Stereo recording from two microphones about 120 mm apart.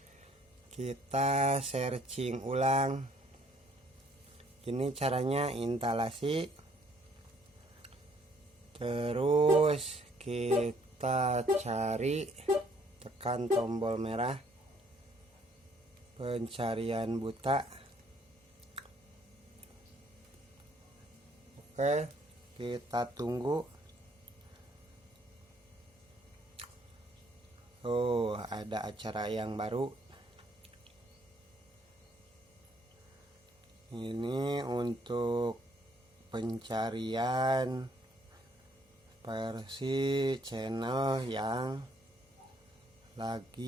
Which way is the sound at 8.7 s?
50° right (ahead or behind).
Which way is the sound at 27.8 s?
45° right (ahead or behind).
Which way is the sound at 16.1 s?
50° right (ahead or behind).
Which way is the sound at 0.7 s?
60° right (ahead or behind).